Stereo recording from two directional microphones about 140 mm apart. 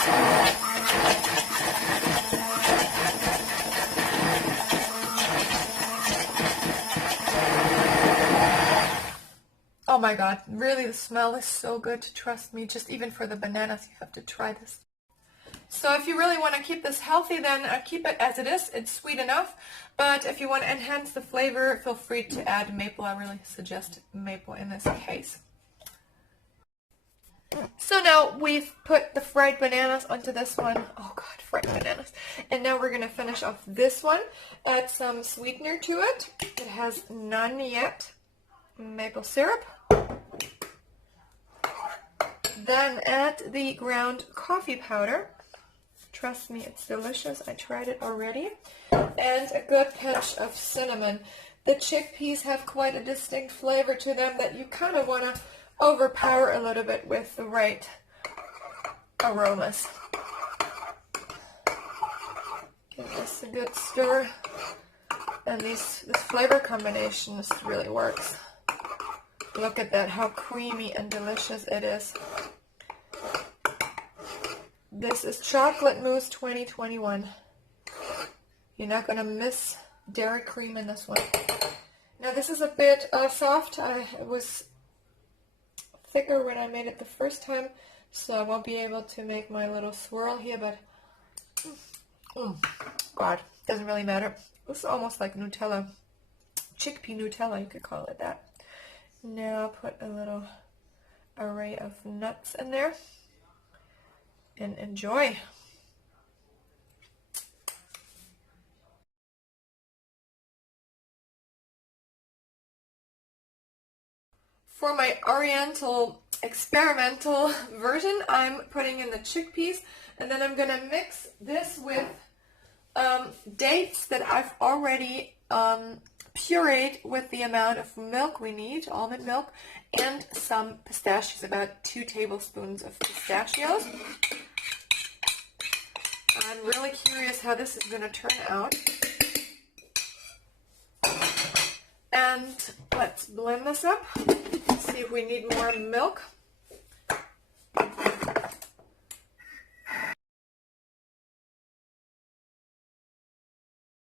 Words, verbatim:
Oh my god, really the smell is so good, trust me, just even for the bananas you have to try this. So if you really want to keep this healthy, then uh, keep it as it is. It's sweet enough, but if you want to enhance the flavor, feel free to add maple. I really suggest maple in this case. So now we've put the fried bananas onto this one. Oh god, fried bananas. And now we're going to finish off this one. Add some sweetener to it. It has none yet. Maple syrup. Then add the ground coffee powder. Trust me, it's delicious. I tried it already. And a good pinch of cinnamon. The chickpeas have quite a distinct flavor to them that you kind of want to overpower a little bit with the right aromas. Give this a good stir. And these, this flavor combination just really works. Look at that, how creamy and delicious it is. This is Chocolate Mousse twenty twenty-one. You're not going to miss dairy cream in this one. Now this is a bit uh, soft. I, it was thicker when I made it the first time, so I won't be able to make my little swirl here, but mm, God, doesn't really matter. It's almost like Nutella. Chickpea Nutella, you could call it that. Now put a little array of nuts in there and enjoy. For my oriental experimental version, I'm putting in the chickpeas, and then I'm going to mix this with um, dates that I've already um, pureed with the amount of milk we need, almond milk, and some pistachios, about two tablespoons of pistachios. I'm really curious how this is going to turn out. And let's blend this up. See if we need more milk.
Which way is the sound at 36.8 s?
15° right (ahead or behind).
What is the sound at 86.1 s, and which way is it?
Speech, 40° right (ahead or behind).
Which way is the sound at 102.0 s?
Centre (ahead or behind).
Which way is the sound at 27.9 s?
Centre (ahead or behind).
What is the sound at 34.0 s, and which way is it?
Speech, 35° right (ahead or behind).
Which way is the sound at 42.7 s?
25° right (ahead or behind).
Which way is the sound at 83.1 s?
40° right (ahead or behind).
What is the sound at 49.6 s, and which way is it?
Speech, 40° right (ahead or behind).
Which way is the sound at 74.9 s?
10° right (ahead or behind).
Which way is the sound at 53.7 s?
40° right (ahead or behind).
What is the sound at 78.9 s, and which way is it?
Speech, 25° right (ahead or behind).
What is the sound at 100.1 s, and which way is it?
Speech, 15° right (ahead or behind).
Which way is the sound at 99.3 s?
5° right (ahead or behind).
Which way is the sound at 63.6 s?
20° right (ahead or behind).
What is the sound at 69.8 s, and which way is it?
Speech, 15° right (ahead or behind).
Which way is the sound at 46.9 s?
5° left (ahead or behind).